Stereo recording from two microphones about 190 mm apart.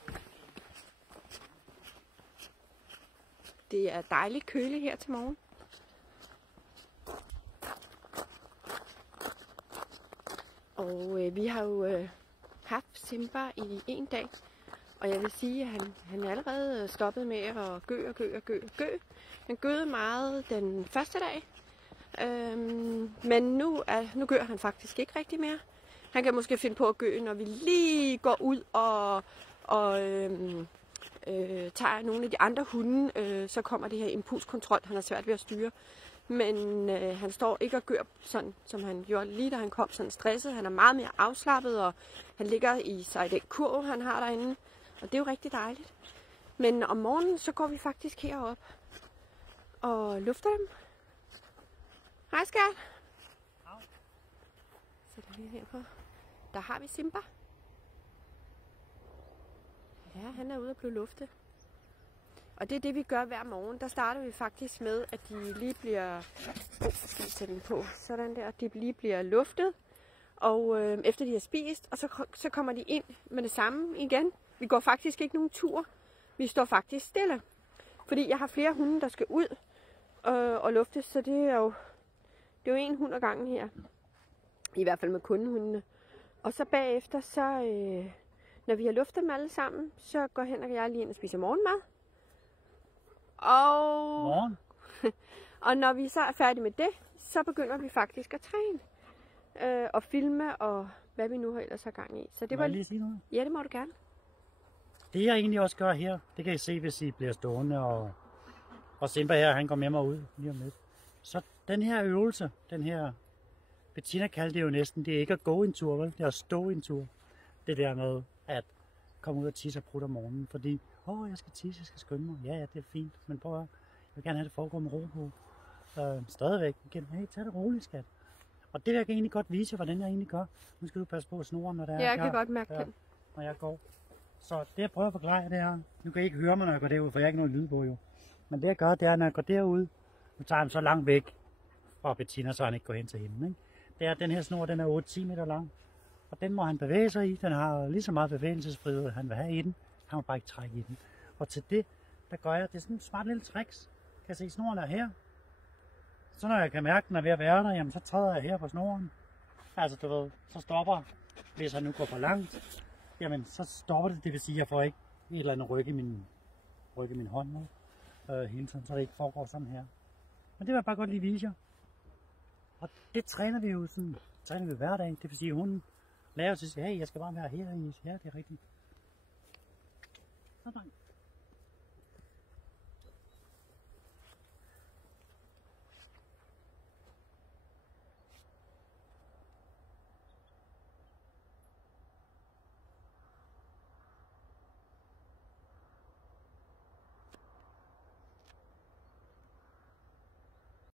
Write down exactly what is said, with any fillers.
Det er dejligt køligt her til morgen. Og øh, vi har jo øh, haft Simba i en dag. Og jeg vil sige, at han, han er allerede stoppet med at gø og gø og gø og gø. Han gøede meget den første dag. Øhm, men nu, er, nu gør han faktisk ikke rigtig mere. Han kan måske finde på at gø, når vi lige går ud og, og øhm, øh, tager nogle af de andre hunde. Øh, så kommer det her impulskontrol, han er svært ved at styre. Men øh, han står ikke og gør sådan, som han gjorde lige da han kom, sådan stresset. Han er meget mere afslappet, og han ligger i sig i den kurv, han har derinde. Og det er jo rigtig dejligt. Men om morgenen, så går vi faktisk herop og lufter dem. Hej skat. Så der lige her på. Der har vi Simba. Ja, han er ude at blive luftet. Og det er det, vi gør hver morgen. Der starter vi faktisk med, at de lige bliver... Åh, oh, skal vi sætte den på. Sådan der. De lige bliver luftet. Og øh, efter de har spist, og så, så kommer de ind med det samme igen. Vi går faktisk ikke nogen tur. Vi står faktisk stille. Fordi jeg har flere hunde, der skal ud øh, og luftes. Så det er jo... Det er jo en hund ad gangen her. I hvert fald med kundehundene. Og så bagefter, så øh, når vi har luftet dem alle sammen, så går Henrik og jeg lige ind og spiser morgenmad. Og, Morgen. og når vi så er færdige med det, så begynder vi faktisk at træne. Øh, og filme og hvad vi nu har ellers har gang i. Så det må var jeg lige sige noget? Ja, det må du gerne. Det jeg egentlig også gør her, det kan I se, hvis I bliver stående. Og, og Simba her, han går med mig ud lige om lidt. Så den her øvelse, den her, Bettina kaldte det jo næsten, det er ikke at gå en tur, vel? Det er at stå en tur. Det der med at komme ud og tisse og prutte om morgenen, fordi, åh, jeg skal tisse, jeg skal skynde mig. Ja, ja, det er fint, men prøv at høre, jeg vil gerne have det foregår med ro på. Øh, stadigvæk, igen, hey, tag det roligt, skat. Og det der kan egentlig godt vise, hvordan jeg egentlig gør. Nu skal du passe på snoren, når der er. Ja, jeg kan godt mærke den. Når jeg går. Så det jeg prøver at forklare, det er, nu kan I ikke høre mig, når jeg går derud, for jeg har ikke noget lyd på jo. Men det jeg gør, det er, når jeg går derud, nu tager jeg så langt væk fra Bettina, så han ikke går hen til hende. Ikke? Det er, at den her snor, den er otte til ti meter lang. Og den må han bevæge sig i. Den har lige så meget bevægelsesfrihed, han vil have i den. Han må bare ikke trække i den. Og til det, der gør jeg, det er sådan et smart lille tricks. Kan jeg se, snoren er her. Så når jeg kan mærke, den er ved at være der, jamen så træder jeg her på snoren. Altså du ved, så stopper, hvis han nu går for langt. Jamen så stopper det, det vil sige, at jeg får ikke et eller andet ryg i min, ryg i min hånd med. Øh, hele tiden, så det ikke foregår sådan her. Men det vil jeg bare godt lige vise jer. Og det træner vi jo sådan, træner vi hver dag. Det vil sige, at hunden lærer sig at sige, hey, jeg skal bare være her. Ja, det er rigtigt. Så bang.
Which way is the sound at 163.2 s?
15° left (ahead or behind).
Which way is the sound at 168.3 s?
10° left (ahead or behind).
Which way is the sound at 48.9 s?
15° right (ahead or behind).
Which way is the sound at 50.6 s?
15° right (ahead or behind).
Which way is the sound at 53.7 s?
Centre (ahead or behind).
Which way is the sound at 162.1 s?
10° right (ahead or behind).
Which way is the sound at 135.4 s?
55° left (ahead or behind).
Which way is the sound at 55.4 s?
Centre (ahead or behind).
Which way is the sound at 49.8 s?
Centre (ahead or behind).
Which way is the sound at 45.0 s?
10° left (ahead or behind).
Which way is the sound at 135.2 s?
35° left (ahead or behind).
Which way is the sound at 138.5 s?
20° left (ahead or behind).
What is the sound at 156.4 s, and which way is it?
Speech, centre (ahead or behind).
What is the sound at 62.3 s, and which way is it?
Speech, 5° left (ahead or behind).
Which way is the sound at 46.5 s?
5° left (ahead or behind).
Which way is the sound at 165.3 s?
25° left (ahead or behind).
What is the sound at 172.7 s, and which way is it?
Speech, 5° left (ahead or behind).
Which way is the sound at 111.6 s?
Centre (ahead or behind).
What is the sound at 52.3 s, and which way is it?
Speech, centre (ahead or behind).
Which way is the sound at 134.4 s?
Centre (ahead or behind).